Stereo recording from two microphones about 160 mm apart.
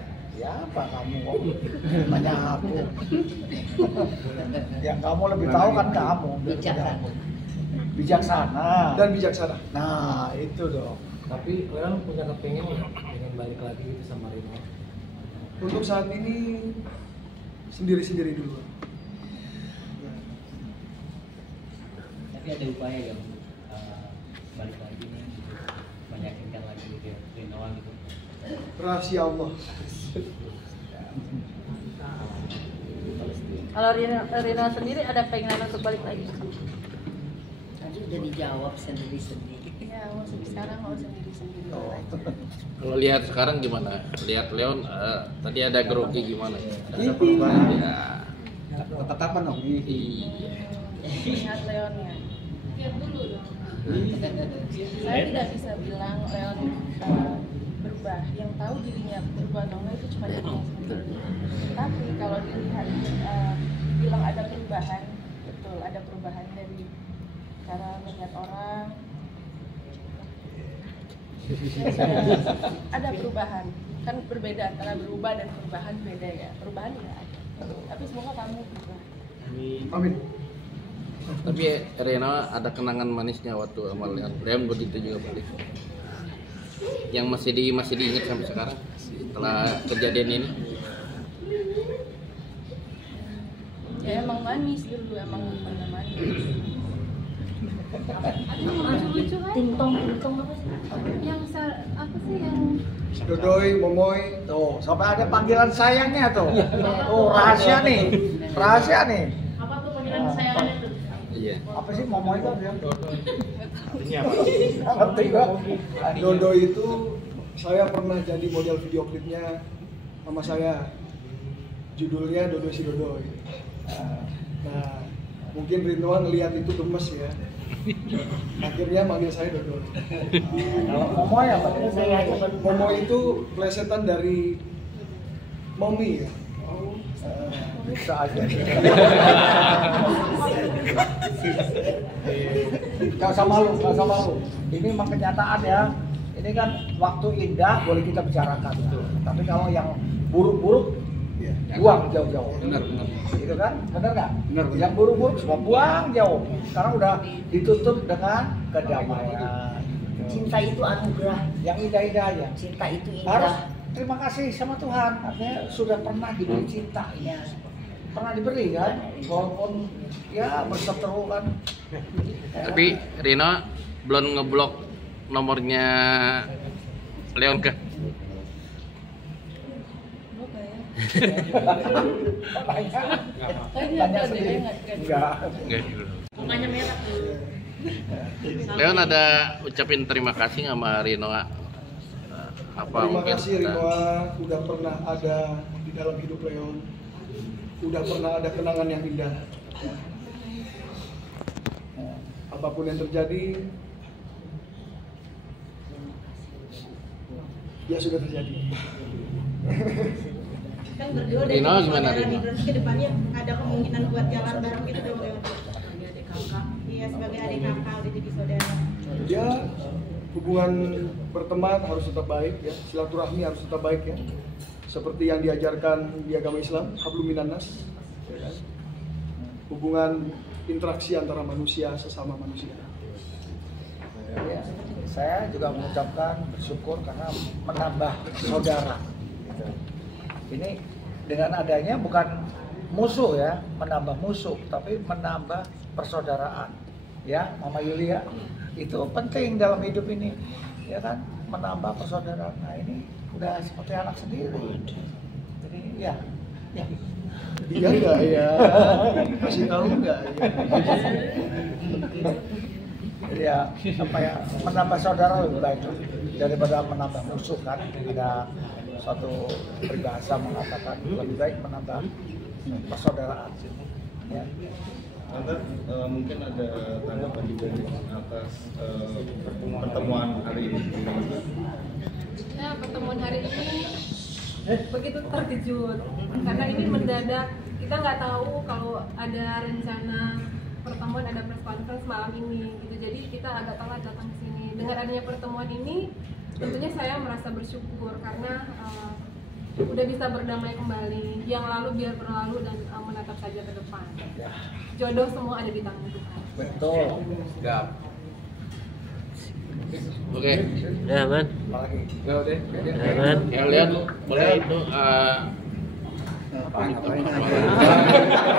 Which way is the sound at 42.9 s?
35° right (ahead or behind).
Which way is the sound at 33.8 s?
15° left (ahead or behind).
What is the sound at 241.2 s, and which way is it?
A man's voice, 10° left (ahead or behind).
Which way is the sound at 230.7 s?
10° right (ahead or behind).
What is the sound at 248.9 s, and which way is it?
A man's voice, 10° left (ahead or behind).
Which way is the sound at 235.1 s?
15° left (ahead or behind).